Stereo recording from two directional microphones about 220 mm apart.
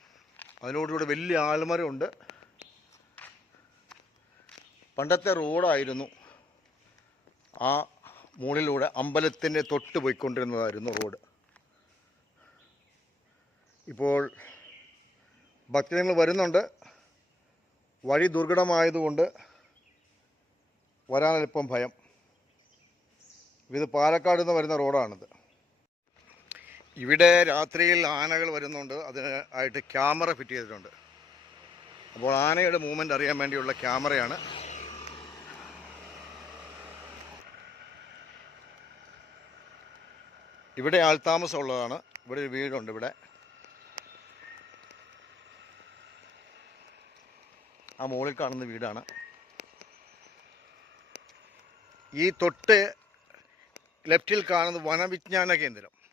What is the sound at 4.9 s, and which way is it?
A man's voice, 10° left (ahead or behind).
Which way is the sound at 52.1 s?
15° right (ahead or behind).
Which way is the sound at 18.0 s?
5° left (ahead or behind).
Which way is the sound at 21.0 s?
5° left (ahead or behind).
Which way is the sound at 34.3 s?
20° left (ahead or behind).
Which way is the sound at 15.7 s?
Centre (ahead or behind).